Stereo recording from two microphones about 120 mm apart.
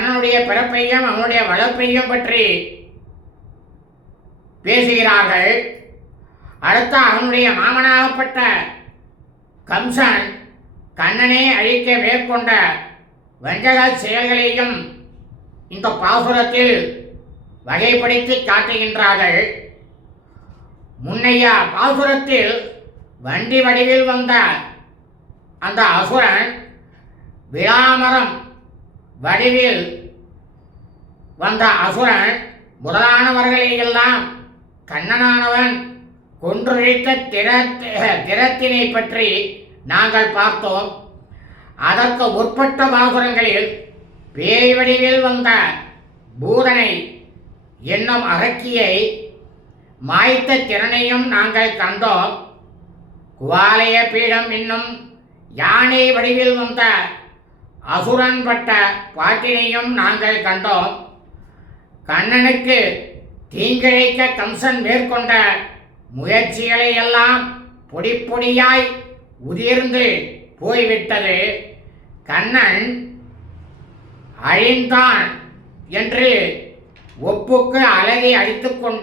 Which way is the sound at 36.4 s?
15° right (ahead or behind).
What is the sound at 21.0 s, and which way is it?
Speech, 15° right (ahead or behind).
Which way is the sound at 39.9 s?
15° right (ahead or behind).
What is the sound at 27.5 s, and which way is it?
Speech, 15° right (ahead or behind).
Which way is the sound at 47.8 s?
20° right (ahead or behind).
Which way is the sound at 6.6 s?
15° right (ahead or behind).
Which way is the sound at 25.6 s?
15° right (ahead or behind).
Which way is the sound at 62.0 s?
15° right (ahead or behind).